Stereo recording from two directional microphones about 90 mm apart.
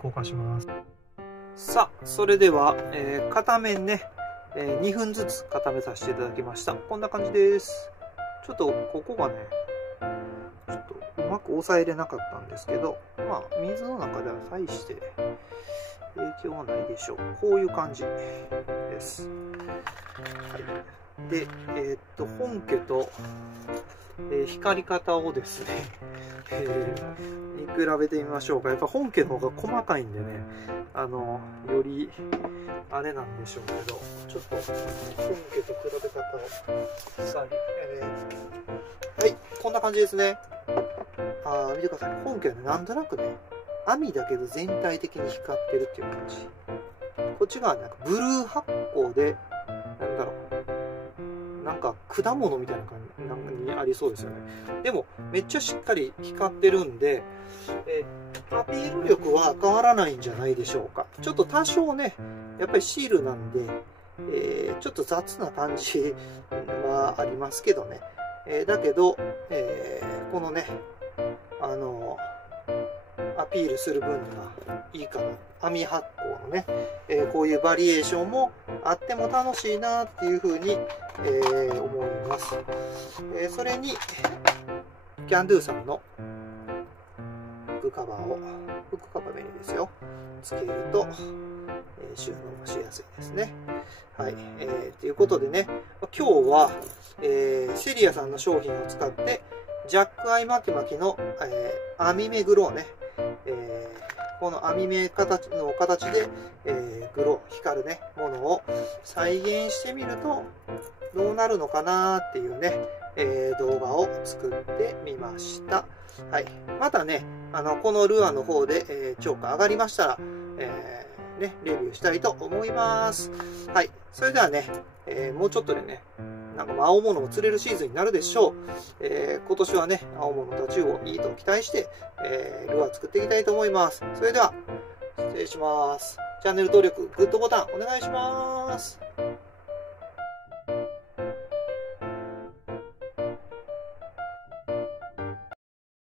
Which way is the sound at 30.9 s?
35° right (ahead or behind).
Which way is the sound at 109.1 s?
55° right (ahead or behind).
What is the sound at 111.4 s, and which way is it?
Speech, 50° right (ahead or behind).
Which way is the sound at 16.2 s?
35° right (ahead or behind).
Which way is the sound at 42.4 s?
55° right (ahead or behind).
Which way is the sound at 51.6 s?
55° right (ahead or behind).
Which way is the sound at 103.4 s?
55° right (ahead or behind).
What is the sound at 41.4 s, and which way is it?
Speech, 60° right (ahead or behind).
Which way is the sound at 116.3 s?
60° right (ahead or behind).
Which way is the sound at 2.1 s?
75° right (ahead or behind).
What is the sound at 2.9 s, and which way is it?
Speech, 40° right (ahead or behind).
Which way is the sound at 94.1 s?
55° right (ahead or behind).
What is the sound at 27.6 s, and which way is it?
Speech, 30° right (ahead or behind).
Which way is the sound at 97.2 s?
85° right.